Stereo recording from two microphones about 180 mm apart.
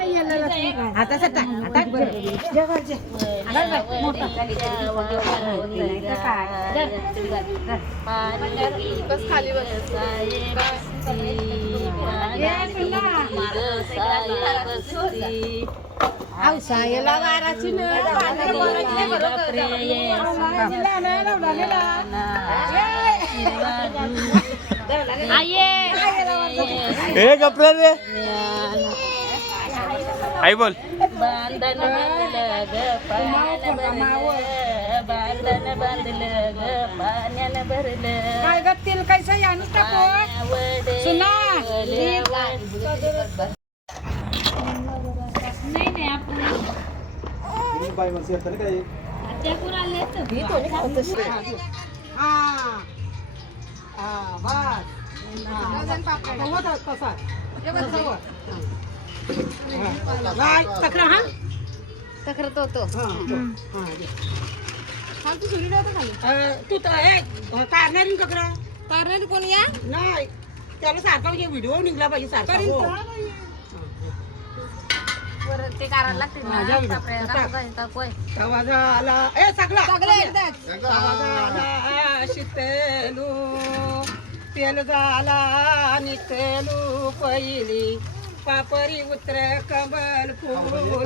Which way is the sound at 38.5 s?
70° right (ahead or behind).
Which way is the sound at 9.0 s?
65° right (ahead or behind).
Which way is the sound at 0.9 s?
65° left (ahead or behind).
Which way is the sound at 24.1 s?
25° right (ahead or behind).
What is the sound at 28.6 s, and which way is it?
Baby cry, 90° right.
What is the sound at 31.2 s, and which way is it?
Speech, 30° right (ahead or behind).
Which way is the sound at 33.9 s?
65° right (ahead or behind).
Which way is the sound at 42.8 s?
85° right.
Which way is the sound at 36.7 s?
20° right (ahead or behind).